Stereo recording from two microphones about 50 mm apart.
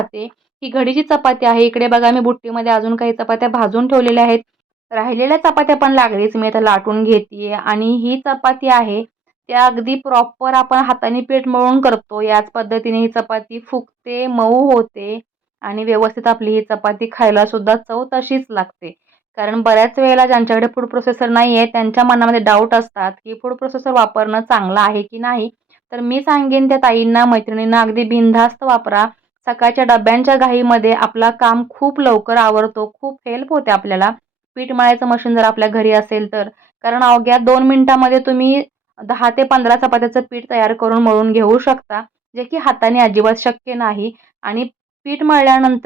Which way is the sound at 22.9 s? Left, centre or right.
Right.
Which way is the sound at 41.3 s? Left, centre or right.
Right.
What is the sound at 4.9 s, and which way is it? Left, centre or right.
A woman's voice, right.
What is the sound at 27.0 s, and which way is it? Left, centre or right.
A woman's voice, right.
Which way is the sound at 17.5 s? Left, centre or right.
Right.